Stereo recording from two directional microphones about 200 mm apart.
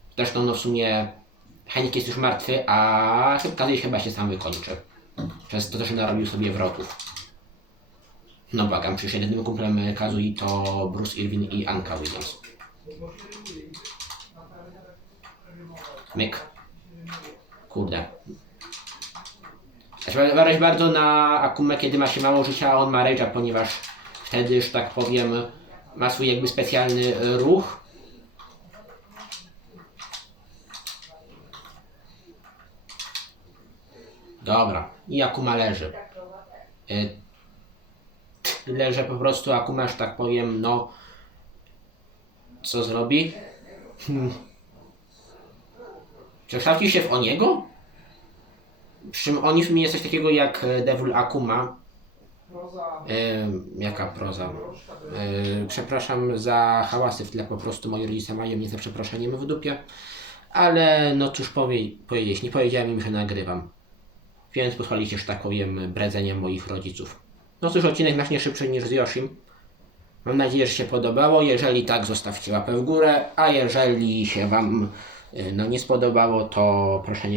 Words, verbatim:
Zresztą no w sumie Hennig jest już martwy, a szybka zjeść chyba się sam wykończy. Przez to, że narobił sobie wrotów. No błagam, przecież jedynym kumplem Kazui to Bruce Irvin i Anka Williams. Myk. Kurde. Trzeba uważać bardzo na Akumę, kiedy ma się mało życia, a on ma rage'a, ponieważ wtedy, że tak powiem, ma swój jakby specjalny ruch. Dobra, i Akuma leży. Tyle, że po prostu Akuma, że tak powiem, no... Co zrobi? Hmm. Przekształcił się w Oniego? Przy czym Oni w filmie jest coś takiego jak Devil Akuma. Yy, jaka proza? Yy, przepraszam za hałasy w tle, po prostu moi rodzice mają mnie za przeproszeniem w dupie. Ale no cóż powie powiedzieć, nie powiedziałem im, że nagrywam. Więc posłuchaliście, że tak powiem, bredzeniem moich rodziców. No cóż, odcinek znacznie szybszy niż z Yoshim. Mam nadzieję, że się podobało. Jeżeli tak, zostawcie łapę w górę, a jeżeli się wam no, nie spodobało, to proszę nie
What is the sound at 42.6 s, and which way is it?
Speech, 55° right (ahead or behind).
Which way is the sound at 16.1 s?
50° right (ahead or behind).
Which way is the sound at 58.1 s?
55° right (ahead or behind).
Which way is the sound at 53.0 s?
55° right (ahead or behind).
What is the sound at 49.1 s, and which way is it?
Speech, 55° right (ahead or behind).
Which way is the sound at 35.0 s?
55° right (ahead or behind).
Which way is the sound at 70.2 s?
55° right (ahead or behind).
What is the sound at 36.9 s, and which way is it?
Speech, 55° right (ahead or behind).